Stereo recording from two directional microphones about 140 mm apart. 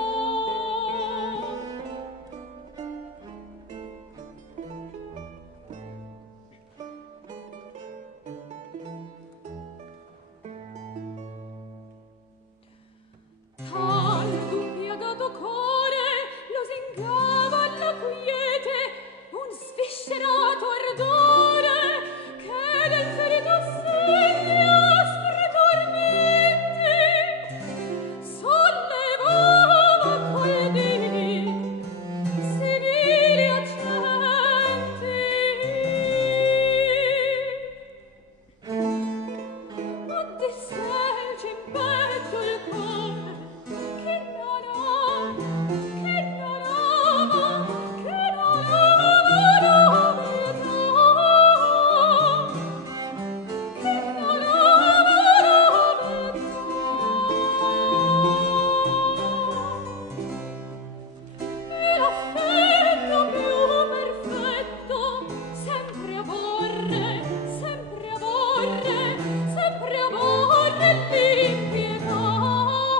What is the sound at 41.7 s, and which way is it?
Opera, 50° left (ahead or behind).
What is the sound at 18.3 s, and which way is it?
Opera, 40° left (ahead or behind).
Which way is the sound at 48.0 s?
50° left (ahead or behind).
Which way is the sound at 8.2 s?
55° right (ahead or behind).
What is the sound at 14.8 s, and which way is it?
Music, 40° left (ahead or behind).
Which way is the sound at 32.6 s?
40° left (ahead or behind).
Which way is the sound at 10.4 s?
55° right (ahead or behind).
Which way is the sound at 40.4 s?
40° left (ahead or behind).